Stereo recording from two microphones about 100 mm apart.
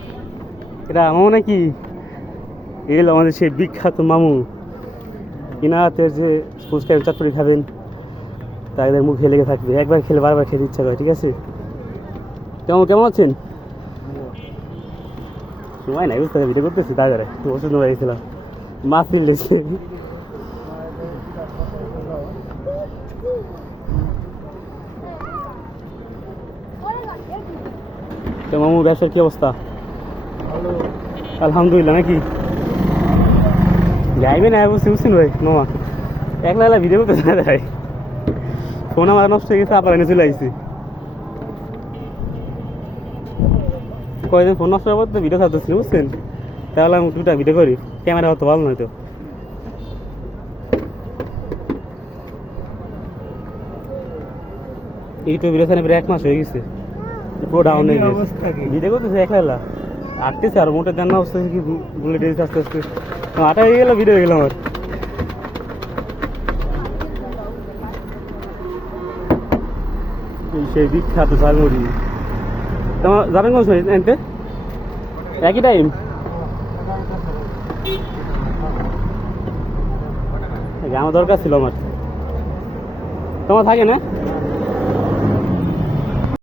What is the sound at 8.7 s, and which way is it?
A man's voice, 55° left (ahead or behind).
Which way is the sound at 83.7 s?
75° left (ahead or behind).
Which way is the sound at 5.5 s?
60° left (ahead or behind).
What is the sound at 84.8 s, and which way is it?
Vehicle, 15° right (ahead or behind).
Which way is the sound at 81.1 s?
65° left (ahead or behind).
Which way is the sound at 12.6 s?
45° left (ahead or behind).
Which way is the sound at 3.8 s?
90° left.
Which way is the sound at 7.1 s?
55° left (ahead or behind).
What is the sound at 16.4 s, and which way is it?
Speech, 45° left (ahead or behind).